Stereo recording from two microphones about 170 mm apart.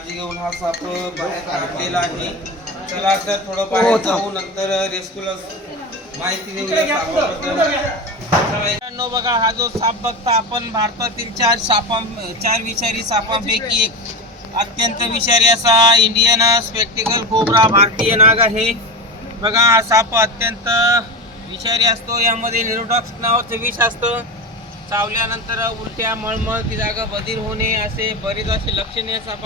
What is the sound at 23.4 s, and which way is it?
Speech, 15° right (ahead or behind).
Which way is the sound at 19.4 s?
20° right (ahead or behind).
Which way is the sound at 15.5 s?
20° right (ahead or behind).